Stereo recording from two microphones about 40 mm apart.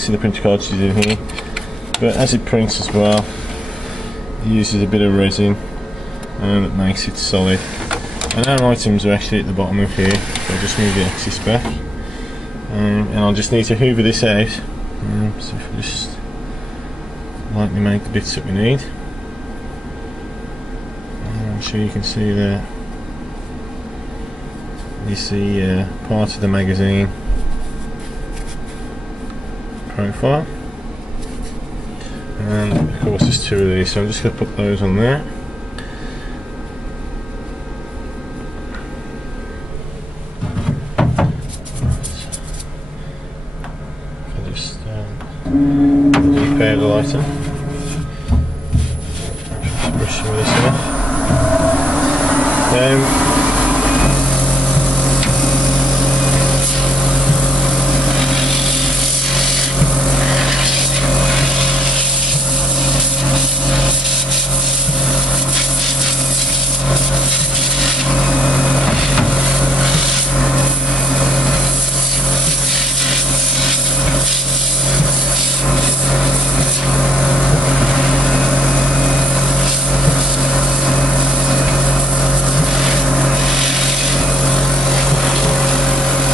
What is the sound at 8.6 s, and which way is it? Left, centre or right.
Speech, centre.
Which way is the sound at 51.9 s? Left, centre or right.
Centre.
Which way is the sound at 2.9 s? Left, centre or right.
Centre.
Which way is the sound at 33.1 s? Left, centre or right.
Centre.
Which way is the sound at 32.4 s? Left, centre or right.
Centre.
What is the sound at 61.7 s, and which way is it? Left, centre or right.
Sawing, centre.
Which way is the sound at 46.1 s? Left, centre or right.
Centre.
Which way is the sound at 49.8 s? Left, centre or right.
Centre.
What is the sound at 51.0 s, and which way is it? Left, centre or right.
Vehicle, left.